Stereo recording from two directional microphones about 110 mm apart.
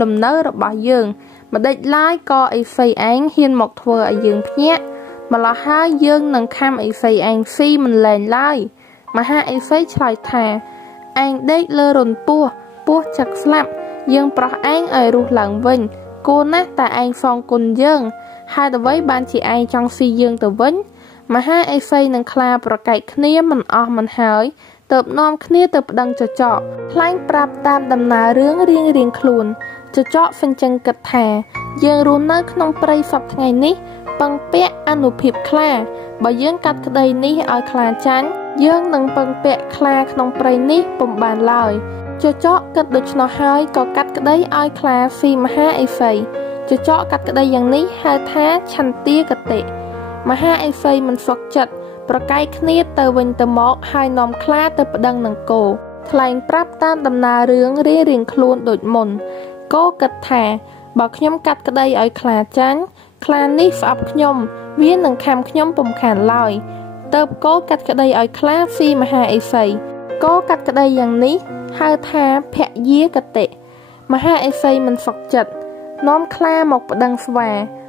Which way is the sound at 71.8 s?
45° left (ahead or behind).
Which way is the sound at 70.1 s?
35° left (ahead or behind).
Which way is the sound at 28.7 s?
45° left (ahead or behind).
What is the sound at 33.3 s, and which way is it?
A child's voice, 55° left (ahead or behind).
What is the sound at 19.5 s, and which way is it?
A woman's voice, 45° left (ahead or behind).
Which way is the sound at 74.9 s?
35° left (ahead or behind).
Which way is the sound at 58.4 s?
45° left (ahead or behind).